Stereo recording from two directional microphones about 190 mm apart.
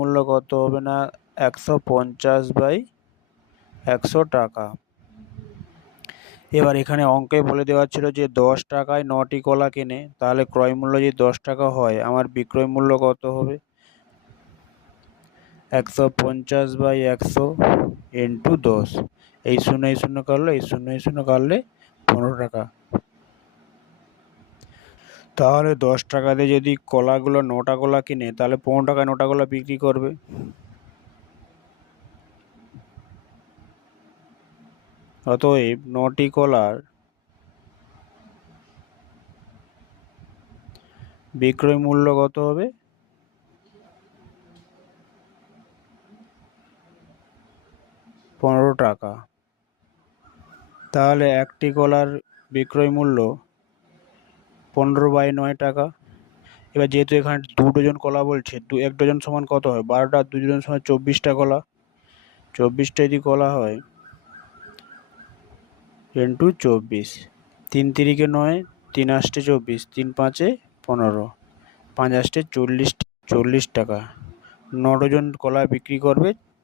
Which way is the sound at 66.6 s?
65° left (ahead or behind).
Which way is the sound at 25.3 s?
65° left (ahead or behind).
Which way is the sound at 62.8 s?
70° left (ahead or behind).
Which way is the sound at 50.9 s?
65° left (ahead or behind).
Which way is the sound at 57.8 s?
65° left (ahead or behind).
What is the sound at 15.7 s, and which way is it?
Speech, 50° left (ahead or behind).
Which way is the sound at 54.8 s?
65° left (ahead or behind).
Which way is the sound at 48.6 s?
65° left (ahead or behind).